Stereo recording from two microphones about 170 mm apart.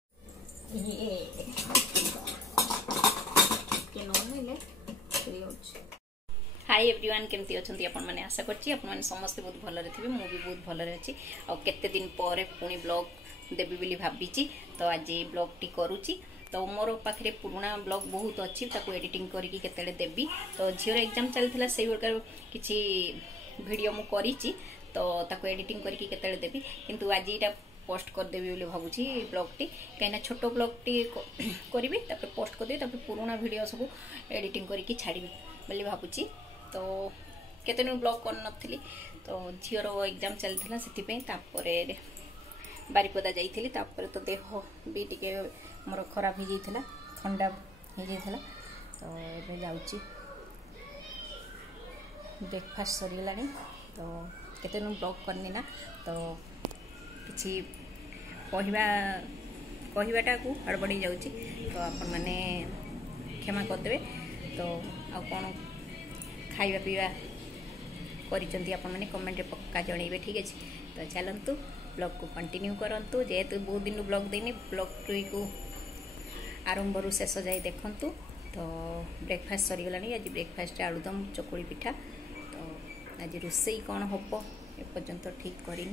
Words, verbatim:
Hi everyone केमती अच्छा आपण मैंने आशा करछि आपण मैंने समस्ते बहुत भल थे मु भी बहुत भल अच्छी आ केते दिन पर पुणी ब्लॉग देवी बोली भाभी तो आज ब्लॉग टी करुच्ची तो मोर पाखे पुराना ब्लॉग बहुत अच्छी ताको एडिटिंग करके केते देवी तो झीर एग्जाम चलता से किसी वीडियो मु करिछि तो ताको एडिटिंग करके केते देवी किंतु आज एटा पोस्ट कर देवी बोली भावुची ब्लॉग टी कहीं छोट ब्लॉग टी करी पोस्ट कर देवी पुराना वीडियो सब एडिटिंग करके छाड़ी बोली भावुची तो केते दिन ब्लॉग कर नथली तो झीर एग्जाम चलता से बारिपदा जाइली तो देह भी टिके मोर खराब हो जाता ठंडा हो जाता तो ये जाऊँगी ब्रेकफास्ट सरीगला तो केते दिन ब्लॉग करनी ना तो किसी कहवा कहवाटा को हड़बड़ी जाऊँगी तो आपण मैंने क्षमा करदे तो आ कौन खाଇବା पीवा करिसंती आपण माने कमेंट रे पक्का जणैबे ठीक अछि तो चलंतु ब्लॉग को कंटिन्यू करंतु जेहेतु बहुत दिन ब्लॉग देनी ब्लॉग टू को आरंभ रु शेष जाए देखंतु तो ब्रेकफास्ट सरी गलानी आज ब्रेकफास्ट आलुदम चकुली पिठा तो आज रोसई कौन हम ए पर्यंत ठीक करिनी।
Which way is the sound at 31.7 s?
Centre (ahead or behind).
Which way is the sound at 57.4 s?
15° right (ahead or behind).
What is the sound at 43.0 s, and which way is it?
A woman's voice, 15° right (ahead or behind).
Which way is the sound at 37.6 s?
Centre (ahead or behind).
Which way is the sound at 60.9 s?
15° right (ahead or behind).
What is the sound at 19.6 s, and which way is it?
Speech, 15° right (ahead or behind).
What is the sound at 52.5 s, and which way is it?
A woman's voice, 20° right (ahead or behind).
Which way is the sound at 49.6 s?
20° right (ahead or behind).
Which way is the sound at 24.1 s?
10° right (ahead or behind).